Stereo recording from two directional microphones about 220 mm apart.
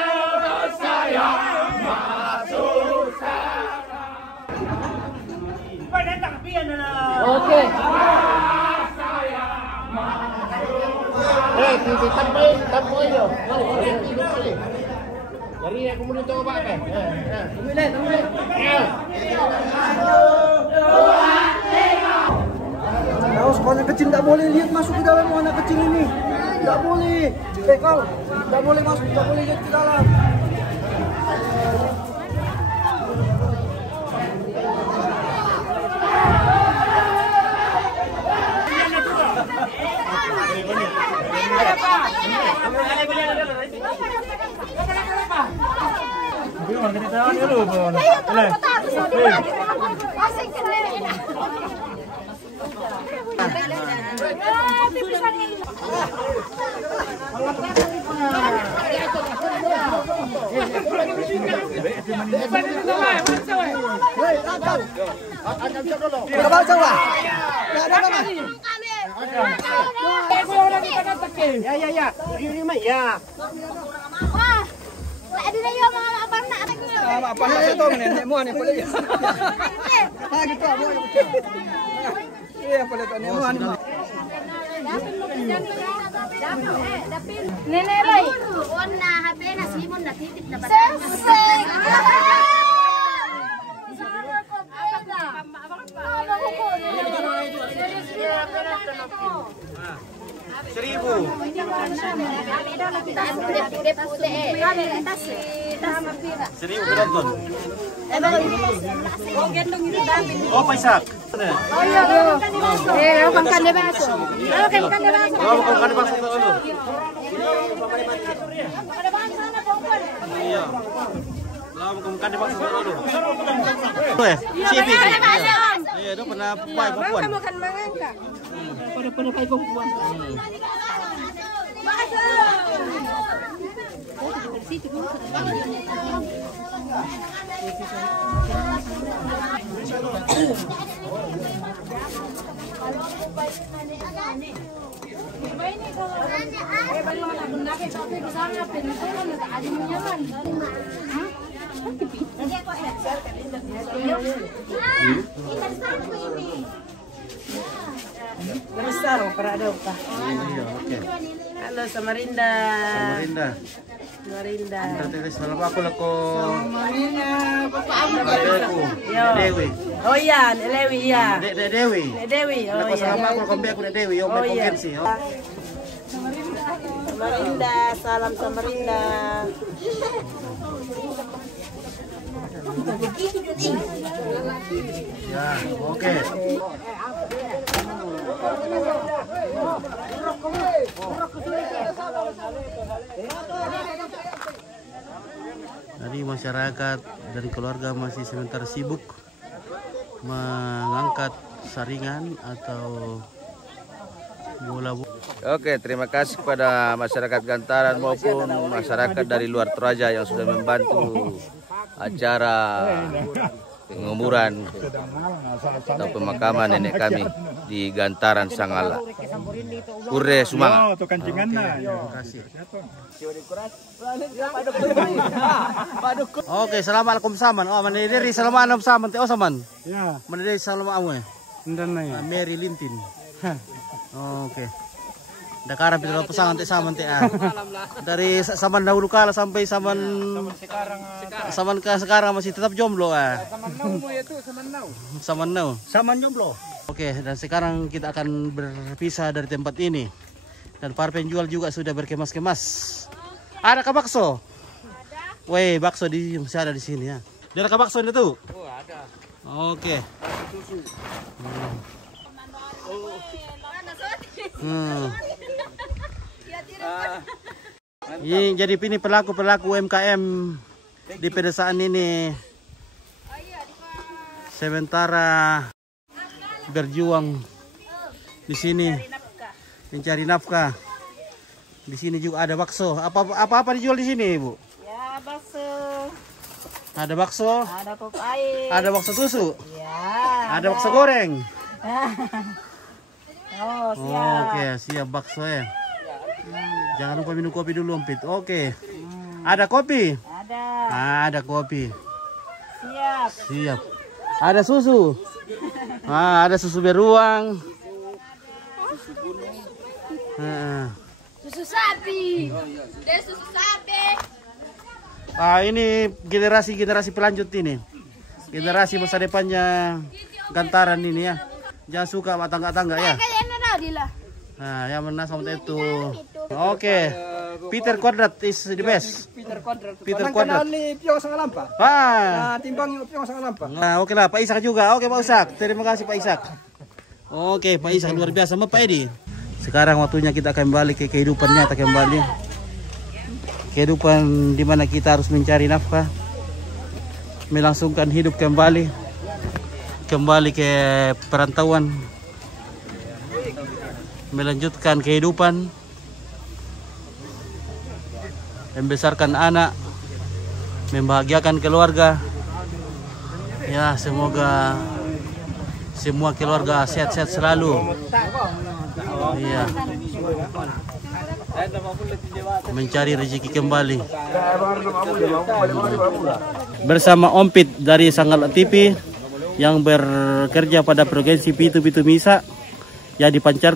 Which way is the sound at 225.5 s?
5° left (ahead or behind).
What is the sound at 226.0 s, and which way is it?
Speech, 20° left (ahead or behind).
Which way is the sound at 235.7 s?
10° left (ahead or behind).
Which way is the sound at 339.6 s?
10° left (ahead or behind).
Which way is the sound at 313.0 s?
40° left (ahead or behind).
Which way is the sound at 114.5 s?
Centre (ahead or behind).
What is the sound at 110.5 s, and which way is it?
Speech, 5° left (ahead or behind).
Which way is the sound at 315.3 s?
10° left (ahead or behind).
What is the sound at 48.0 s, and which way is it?
Chatter, centre (ahead or behind).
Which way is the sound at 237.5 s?
5° left (ahead or behind).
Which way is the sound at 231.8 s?
Centre (ahead or behind).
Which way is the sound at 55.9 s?
Centre (ahead or behind).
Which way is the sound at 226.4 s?
5° left (ahead or behind).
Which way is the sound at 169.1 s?
5° left (ahead or behind).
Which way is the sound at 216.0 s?
Centre (ahead or behind).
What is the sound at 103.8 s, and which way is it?
Speech, 5° left (ahead or behind).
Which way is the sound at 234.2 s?
15° left (ahead or behind).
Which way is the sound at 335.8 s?
10° left (ahead or behind).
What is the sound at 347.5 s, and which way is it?
Speech, 10° left (ahead or behind).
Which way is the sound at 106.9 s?
5° left (ahead or behind).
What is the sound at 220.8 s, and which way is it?
Speech, 40° right (ahead or behind).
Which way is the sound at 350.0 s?
Centre (ahead or behind).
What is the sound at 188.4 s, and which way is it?
Speech, centre (ahead or behind).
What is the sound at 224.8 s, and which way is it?
Speech, 25° left (ahead or behind).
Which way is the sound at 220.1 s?
Centre (ahead or behind).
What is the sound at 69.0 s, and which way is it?
A child's voice, centre (ahead or behind).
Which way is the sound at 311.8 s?
Centre (ahead or behind).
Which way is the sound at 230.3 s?
15° left (ahead or behind).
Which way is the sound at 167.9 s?
Centre (ahead or behind).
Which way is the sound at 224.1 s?
5° left (ahead or behind).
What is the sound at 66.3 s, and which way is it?
Speech, 5° left (ahead or behind).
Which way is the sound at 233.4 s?
Centre (ahead or behind).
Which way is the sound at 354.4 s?
Centre (ahead or behind).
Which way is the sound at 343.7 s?
15° left (ahead or behind).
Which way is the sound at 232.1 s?
15° left (ahead or behind).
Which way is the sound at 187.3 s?
Centre (ahead or behind).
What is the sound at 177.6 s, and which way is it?
A woman's voice, 15° left (ahead or behind).